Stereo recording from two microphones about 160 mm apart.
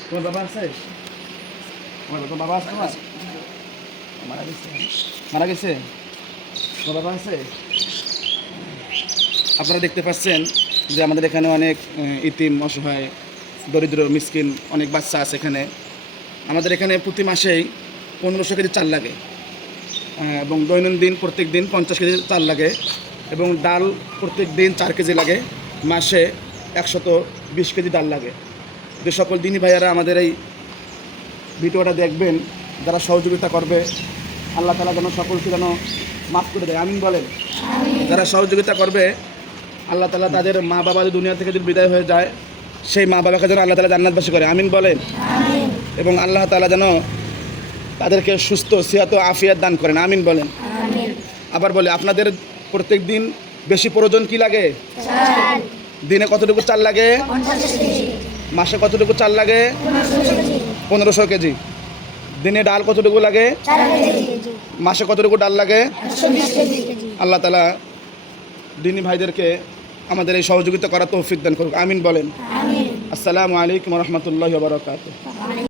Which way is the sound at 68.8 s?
90° left.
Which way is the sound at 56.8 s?
90° left.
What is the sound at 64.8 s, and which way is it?
Speech, 90° left.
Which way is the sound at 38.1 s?
70° left (ahead or behind).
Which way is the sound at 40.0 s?
90° left.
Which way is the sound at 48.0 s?
90° left.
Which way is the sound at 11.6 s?
85° left.